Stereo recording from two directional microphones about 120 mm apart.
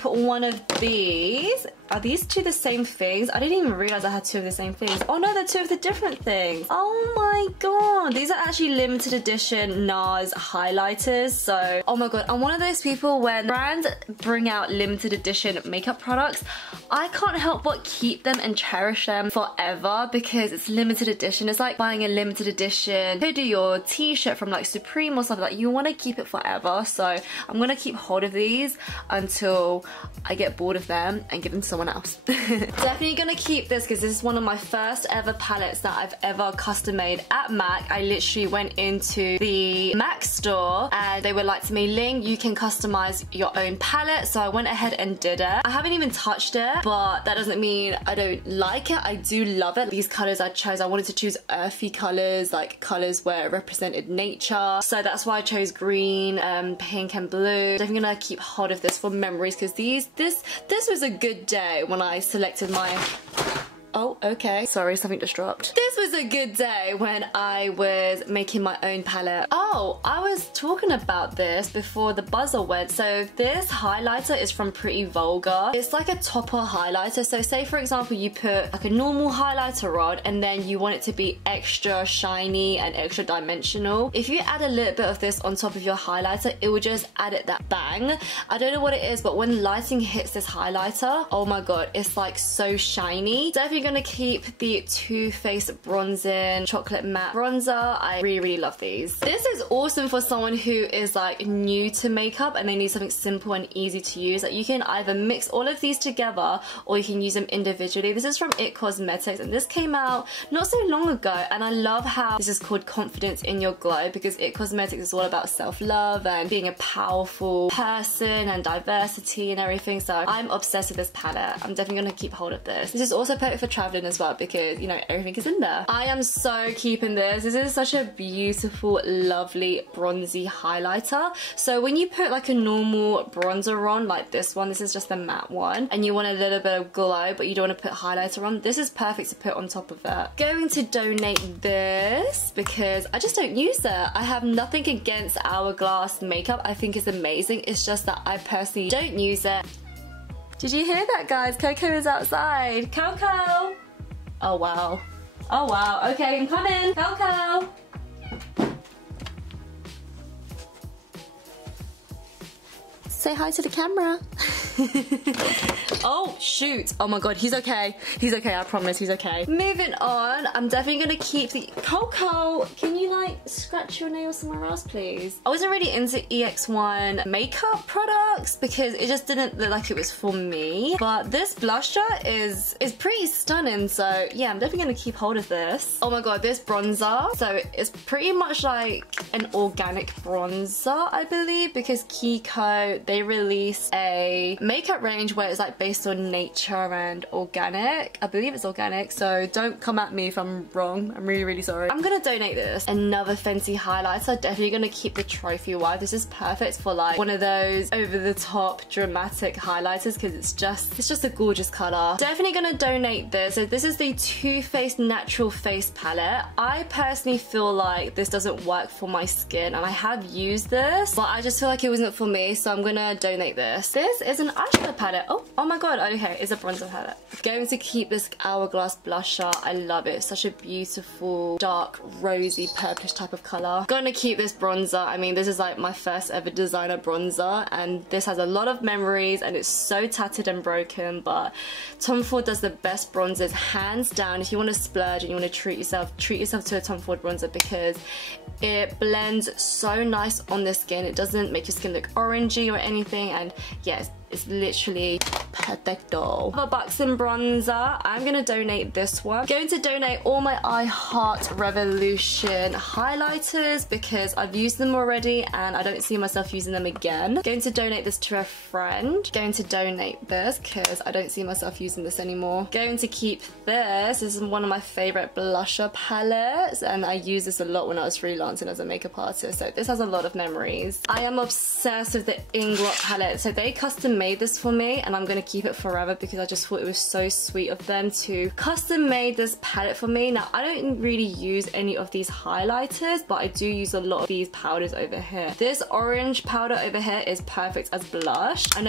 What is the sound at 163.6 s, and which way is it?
A woman's voice, 40° right (ahead or behind).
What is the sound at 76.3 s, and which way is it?
A woman's voice, 75° right (ahead or behind).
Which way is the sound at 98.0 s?
30° right (ahead or behind).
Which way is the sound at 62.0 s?
60° right (ahead or behind).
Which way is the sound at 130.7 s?
30° right (ahead or behind).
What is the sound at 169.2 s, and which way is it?
A woman's voice, 55° right (ahead or behind).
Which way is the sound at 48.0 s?
60° right (ahead or behind).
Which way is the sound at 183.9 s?
30° right (ahead or behind).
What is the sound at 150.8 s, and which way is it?
A woman's voice, 25° right (ahead or behind).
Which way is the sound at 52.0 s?
65° right (ahead or behind).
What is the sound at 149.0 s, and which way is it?
Speech, 60° right (ahead or behind).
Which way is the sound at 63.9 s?
55° right (ahead or behind).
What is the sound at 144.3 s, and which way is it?
A woman's voice, 35° right (ahead or behind).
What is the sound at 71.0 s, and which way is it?
Speech, 50° right (ahead or behind).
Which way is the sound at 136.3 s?
40° right (ahead or behind).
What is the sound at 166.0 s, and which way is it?
A woman's voice, 65° right (ahead or behind).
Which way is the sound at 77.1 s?
35° right (ahead or behind).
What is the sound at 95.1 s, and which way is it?
Speech, 30° right (ahead or behind).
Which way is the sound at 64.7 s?
15° right (ahead or behind).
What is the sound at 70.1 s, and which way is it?
Speech, 30° right (ahead or behind).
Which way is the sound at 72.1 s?
30° right (ahead or behind).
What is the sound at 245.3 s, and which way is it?
Speech, 30° right (ahead or behind).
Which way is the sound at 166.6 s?
45° right (ahead or behind).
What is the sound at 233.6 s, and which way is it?
Speech, 30° right (ahead or behind).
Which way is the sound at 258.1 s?
35° right (ahead or behind).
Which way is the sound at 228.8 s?
30° right (ahead or behind).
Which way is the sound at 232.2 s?
45° right (ahead or behind).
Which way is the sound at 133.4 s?
35° right (ahead or behind).